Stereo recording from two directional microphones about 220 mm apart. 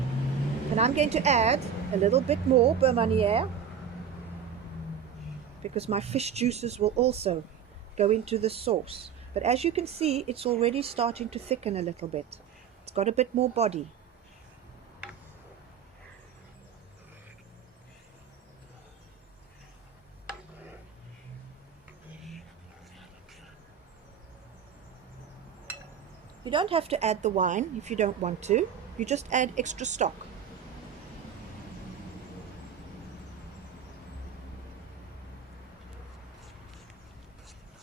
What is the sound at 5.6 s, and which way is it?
Speech, 30° right (ahead or behind).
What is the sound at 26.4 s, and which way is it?
Speech, 20° right (ahead or behind).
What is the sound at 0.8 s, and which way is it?
Speech, 30° right (ahead or behind).